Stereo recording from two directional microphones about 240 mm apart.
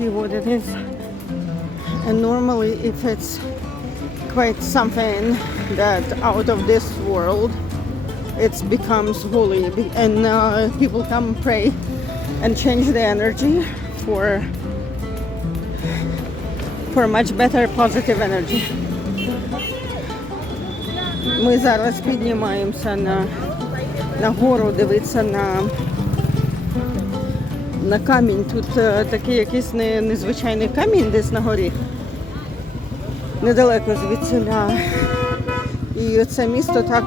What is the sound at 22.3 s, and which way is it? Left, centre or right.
Speech, centre.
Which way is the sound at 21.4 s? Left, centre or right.
Centre.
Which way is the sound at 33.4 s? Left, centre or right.
Centre.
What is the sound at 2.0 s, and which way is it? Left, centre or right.
Speech, centre.